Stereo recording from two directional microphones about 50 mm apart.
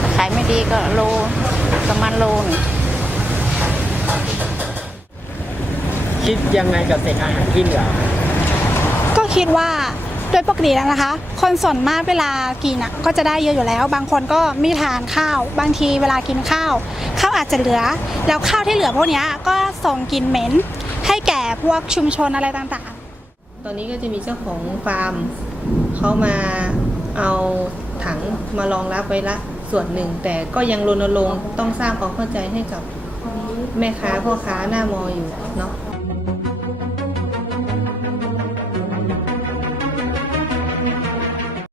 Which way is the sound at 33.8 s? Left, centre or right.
Right.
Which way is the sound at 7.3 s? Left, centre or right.
Right.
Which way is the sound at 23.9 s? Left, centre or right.
Right.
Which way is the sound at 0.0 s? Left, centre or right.
Centre.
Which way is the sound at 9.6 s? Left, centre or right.
Centre.